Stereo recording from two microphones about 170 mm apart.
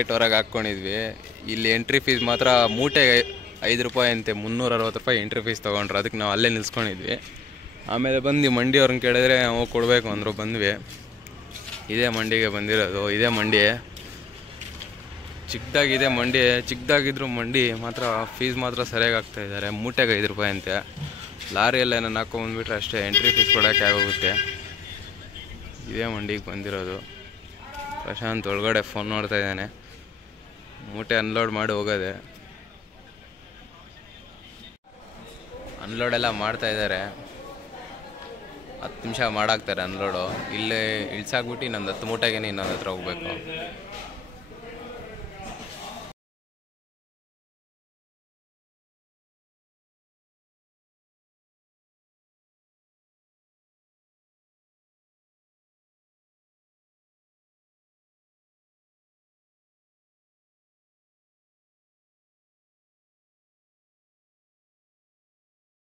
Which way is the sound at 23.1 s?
10° left (ahead or behind).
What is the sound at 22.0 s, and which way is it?
Speech, 5° right (ahead or behind).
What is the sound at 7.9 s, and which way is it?
Speech, 45° right (ahead or behind).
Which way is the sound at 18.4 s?
10° right (ahead or behind).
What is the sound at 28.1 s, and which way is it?
Speech, 15° right (ahead or behind).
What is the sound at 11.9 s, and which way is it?
Speech, 10° right (ahead or behind).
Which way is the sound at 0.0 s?
10° right (ahead or behind).